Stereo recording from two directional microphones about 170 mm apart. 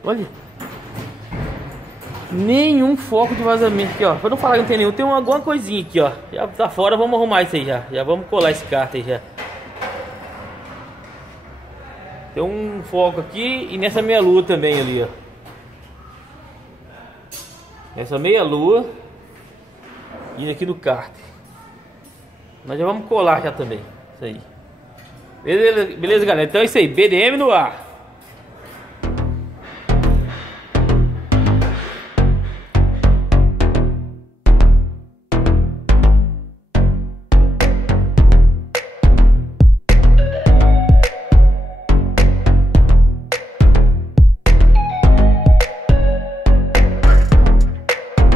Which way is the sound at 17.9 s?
25° right (ahead or behind).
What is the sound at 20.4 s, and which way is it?
A man's voice, 15° right (ahead or behind).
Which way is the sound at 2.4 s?
10° right (ahead or behind).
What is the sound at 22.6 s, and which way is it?
A man's voice, centre (ahead or behind).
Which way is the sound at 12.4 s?
Centre (ahead or behind).